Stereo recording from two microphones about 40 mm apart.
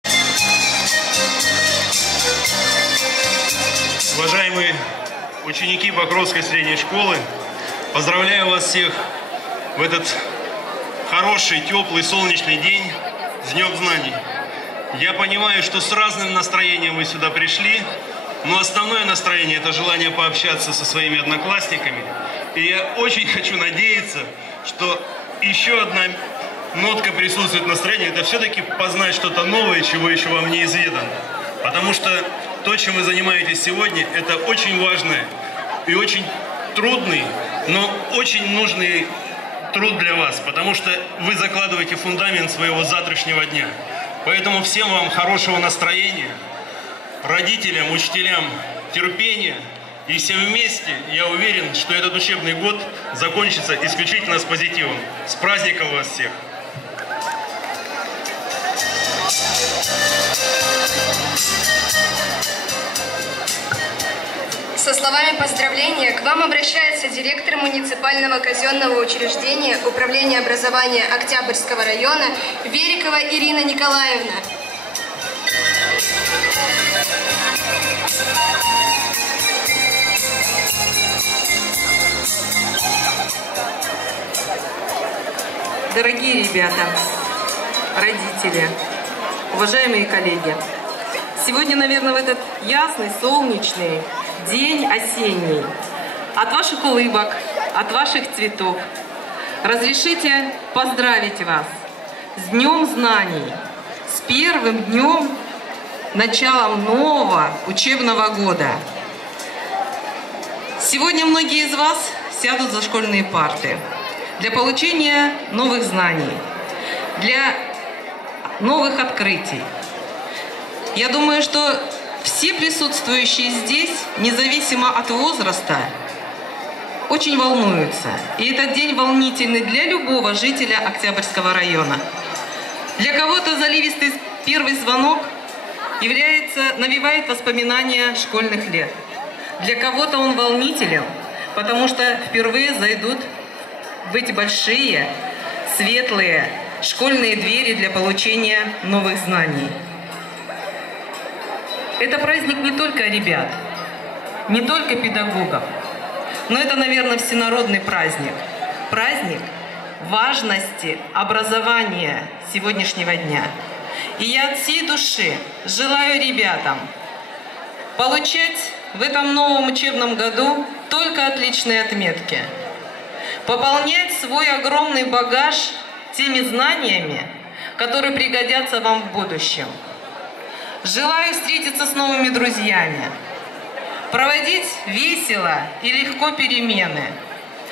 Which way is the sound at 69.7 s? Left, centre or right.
Centre.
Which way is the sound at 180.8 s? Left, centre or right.
Right.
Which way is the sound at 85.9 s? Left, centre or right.
Right.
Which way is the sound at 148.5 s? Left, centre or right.
Right.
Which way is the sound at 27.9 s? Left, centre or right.
Right.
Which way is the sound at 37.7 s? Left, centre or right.
Centre.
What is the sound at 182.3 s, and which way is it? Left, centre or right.
A woman's voice, right.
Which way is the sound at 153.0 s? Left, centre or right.
Centre.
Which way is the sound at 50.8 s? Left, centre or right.
Centre.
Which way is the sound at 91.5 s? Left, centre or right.
Right.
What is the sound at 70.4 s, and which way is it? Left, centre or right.
A woman's voice, centre.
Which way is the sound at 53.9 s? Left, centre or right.
Centre.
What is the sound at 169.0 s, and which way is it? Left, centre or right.
A man's voice, right.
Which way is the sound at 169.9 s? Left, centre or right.
Right.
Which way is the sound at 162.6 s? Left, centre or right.
Right.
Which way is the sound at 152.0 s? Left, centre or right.
Right.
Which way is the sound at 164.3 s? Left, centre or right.
Right.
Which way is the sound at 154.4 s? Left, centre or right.
Right.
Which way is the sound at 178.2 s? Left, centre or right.
Centre.